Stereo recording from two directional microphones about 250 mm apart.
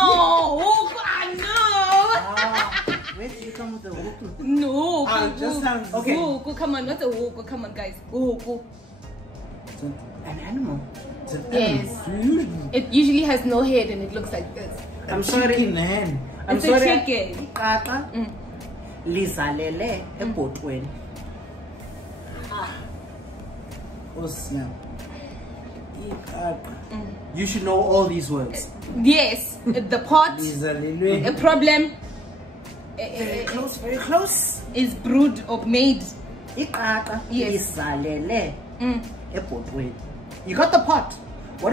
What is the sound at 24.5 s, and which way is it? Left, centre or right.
Speech, centre.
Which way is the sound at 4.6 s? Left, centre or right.
Centre.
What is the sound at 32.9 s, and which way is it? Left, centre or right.
A woman's voice, centre.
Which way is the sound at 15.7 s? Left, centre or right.
Centre.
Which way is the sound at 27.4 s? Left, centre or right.
Centre.